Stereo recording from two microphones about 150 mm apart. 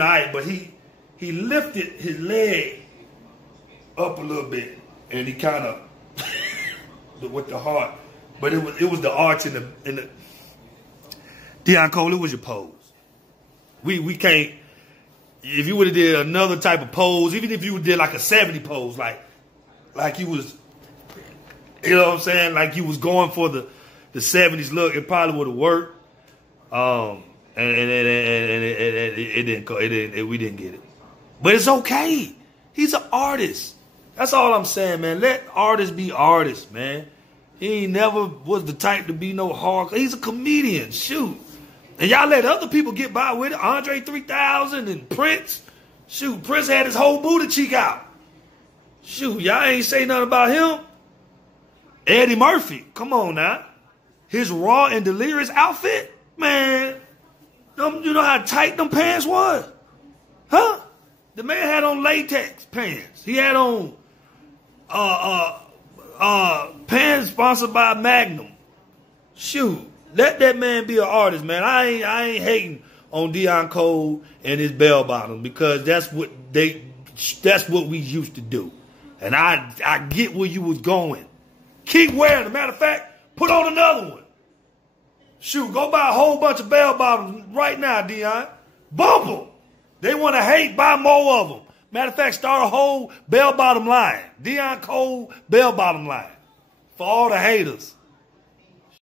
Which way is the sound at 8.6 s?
10° right (ahead or behind).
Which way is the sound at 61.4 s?
10° right (ahead or behind).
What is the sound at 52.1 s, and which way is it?
A man's voice, 5° right (ahead or behind).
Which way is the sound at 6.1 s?
10° right (ahead or behind).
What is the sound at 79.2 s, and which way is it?
A man's voice, 5° right (ahead or behind).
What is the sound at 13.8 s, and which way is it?
A man's voice, 10° right (ahead or behind).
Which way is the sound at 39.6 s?
Centre (ahead or behind).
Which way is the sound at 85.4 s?
5° right (ahead or behind).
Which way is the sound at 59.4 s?
Centre (ahead or behind).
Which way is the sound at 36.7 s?
10° right (ahead or behind).